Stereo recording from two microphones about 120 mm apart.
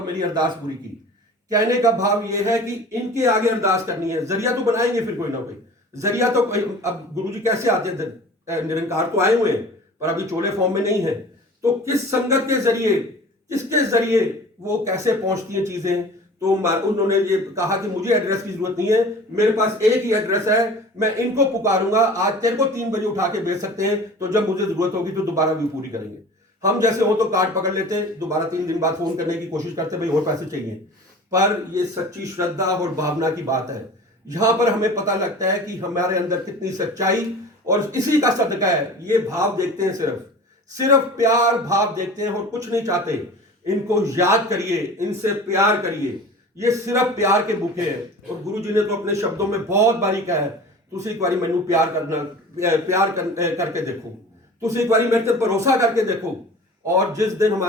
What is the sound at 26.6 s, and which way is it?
A man's voice, 30° right (ahead or behind).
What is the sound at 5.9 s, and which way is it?
A man's voice, 25° right (ahead or behind).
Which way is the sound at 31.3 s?
30° right (ahead or behind).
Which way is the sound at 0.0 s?
35° right (ahead or behind).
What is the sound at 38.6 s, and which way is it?
Speech, 30° right (ahead or behind).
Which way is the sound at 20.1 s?
25° right (ahead or behind).